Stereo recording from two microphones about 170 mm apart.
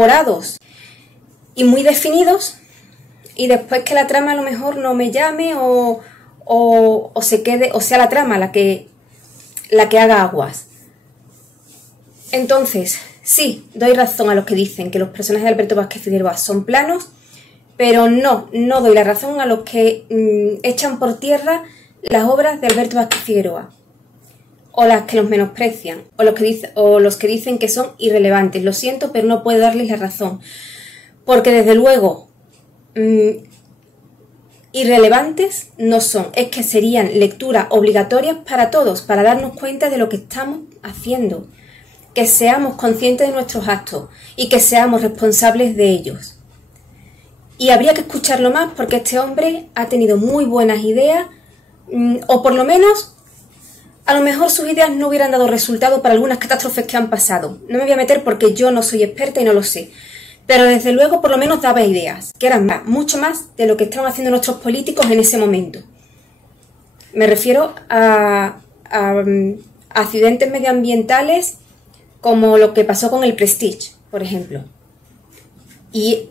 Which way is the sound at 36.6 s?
40° left (ahead or behind).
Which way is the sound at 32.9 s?
40° left (ahead or behind).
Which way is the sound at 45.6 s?
35° left (ahead or behind).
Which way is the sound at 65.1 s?
35° left (ahead or behind).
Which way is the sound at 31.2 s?
Centre (ahead or behind).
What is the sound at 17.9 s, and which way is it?
A woman's voice, centre (ahead or behind).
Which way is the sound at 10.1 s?
5° left (ahead or behind).